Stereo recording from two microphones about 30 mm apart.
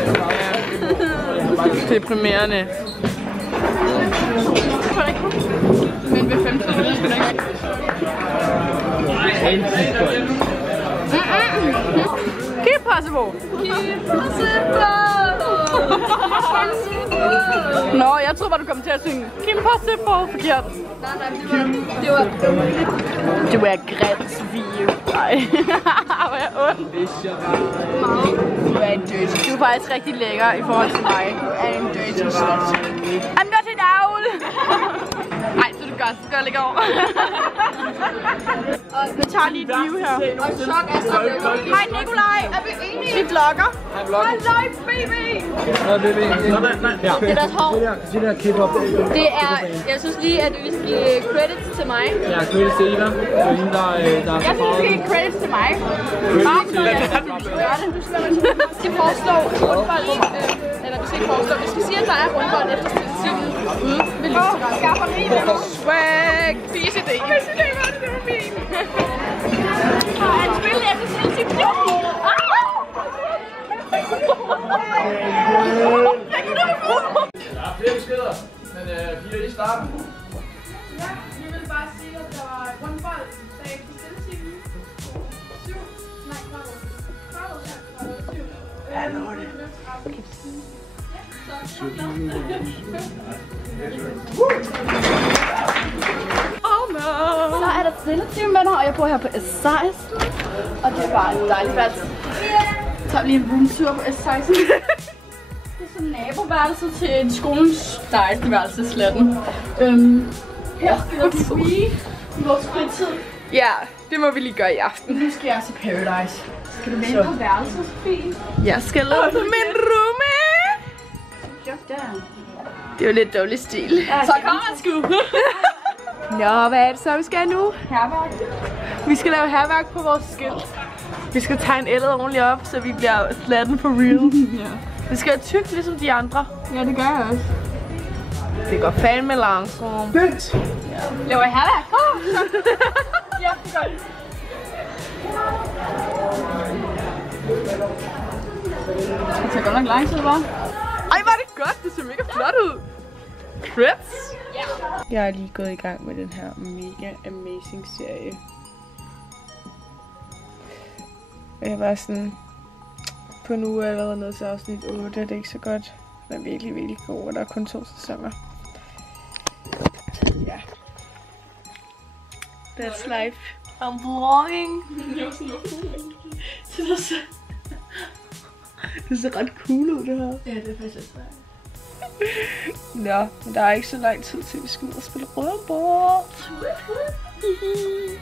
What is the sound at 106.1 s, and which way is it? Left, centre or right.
A woman's voice, centre.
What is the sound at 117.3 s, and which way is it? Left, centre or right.
A woman's voice, centre.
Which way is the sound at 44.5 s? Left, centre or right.
Left.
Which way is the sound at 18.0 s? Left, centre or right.
Right.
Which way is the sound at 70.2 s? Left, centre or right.
Centre.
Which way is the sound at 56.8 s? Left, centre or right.
Centre.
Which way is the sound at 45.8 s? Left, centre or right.
Centre.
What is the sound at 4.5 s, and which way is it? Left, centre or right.
Music, centre.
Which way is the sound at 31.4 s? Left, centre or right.
Centre.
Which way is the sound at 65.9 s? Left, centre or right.
Centre.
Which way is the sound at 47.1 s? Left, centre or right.
Right.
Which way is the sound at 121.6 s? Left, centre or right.
Centre.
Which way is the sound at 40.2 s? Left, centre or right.
Right.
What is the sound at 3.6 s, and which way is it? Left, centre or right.
Chatter, centre.